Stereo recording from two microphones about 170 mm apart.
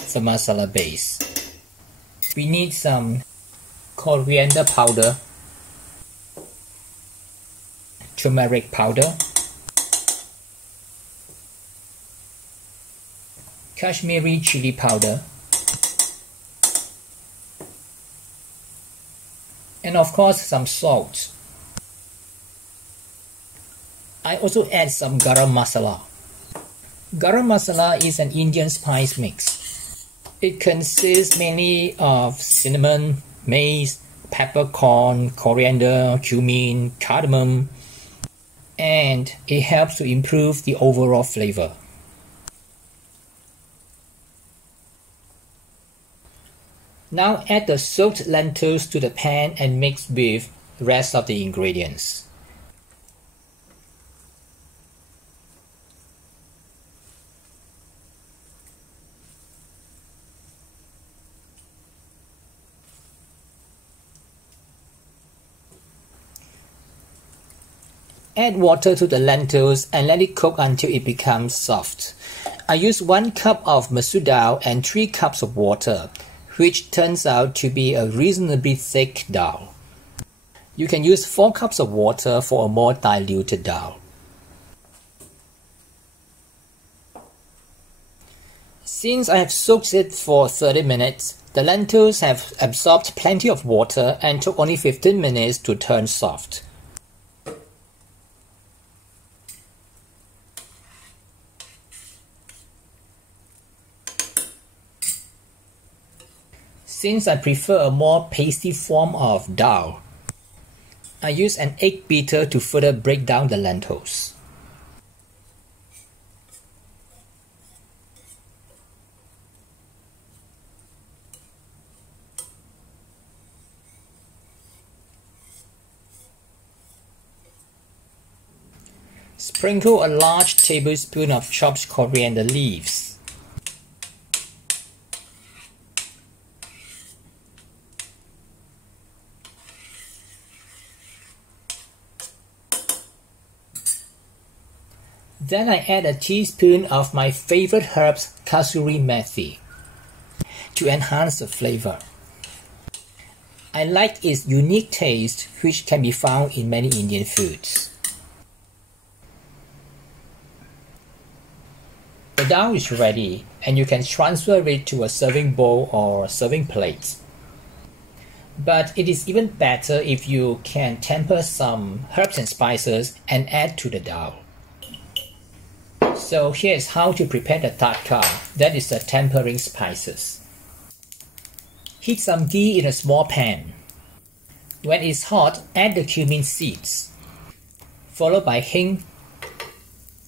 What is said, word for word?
the masala base. We need some coriander powder, turmeric powder, Kashmiri chili powder, and of course some salt. I also add some garam masala. Garam masala is an Indian spice mix. It consists mainly of cinnamon, mace, peppercorn, coriander, cumin, cardamom, and it helps to improve the overall flavor. Now add the soaked lentils to the pan and mix with the rest of the ingredients. Add water to the lentils and let it cook until it becomes soft. I use one cup of masoor dal and three cups of water, which turns out to be a reasonably thick dal. You can use four cups of water for a more diluted dal. Since I have soaked it for thirty minutes, the lentils have absorbed plenty of water and took only fifteen minutes to turn soft. Since I prefer a more pasty form of dal, I use an egg beater to further break down the lentils. Sprinkle a large tablespoon of chopped coriander leaves. Then I add a teaspoon of my favorite herbs, kasuri methi, to enhance the flavor. I like its unique taste, which can be found in many Indian foods. The dal is ready, and you can transfer it to a serving bowl or serving plate. But it is even better if you can temper some herbs and spices and add to the dal. So here is how to prepare the tadka, that is the tempering spices. Heat some ghee in a small pan. When it's hot, add the cumin seeds, followed by hing,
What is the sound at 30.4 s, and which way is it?
Speech, 40° right (ahead or behind).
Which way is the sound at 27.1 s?
40° right (ahead or behind).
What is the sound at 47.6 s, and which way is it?
Speech, 35° right (ahead or behind).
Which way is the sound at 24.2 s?
45° right (ahead or behind).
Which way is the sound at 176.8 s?
40° right (ahead or behind).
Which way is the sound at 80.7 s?
20° right (ahead or behind).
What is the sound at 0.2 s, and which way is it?
Speech, 40° right (ahead or behind).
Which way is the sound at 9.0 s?
Centre (ahead or behind).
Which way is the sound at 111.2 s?
40° right (ahead or behind).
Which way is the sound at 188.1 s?
35° right (ahead or behind).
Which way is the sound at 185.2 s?
40° right (ahead or behind).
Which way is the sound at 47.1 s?
35° right (ahead or behind).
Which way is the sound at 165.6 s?
60° right (ahead or behind).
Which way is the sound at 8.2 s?
45° right (ahead or behind).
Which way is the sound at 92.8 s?
30° right (ahead or behind).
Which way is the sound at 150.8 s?
35° right (ahead or behind).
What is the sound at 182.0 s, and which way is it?
Speech, 35° right (ahead or behind).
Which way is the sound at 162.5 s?
35° right (ahead or behind).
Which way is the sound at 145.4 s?
35° right (ahead or behind).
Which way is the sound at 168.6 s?
40° right (ahead or behind).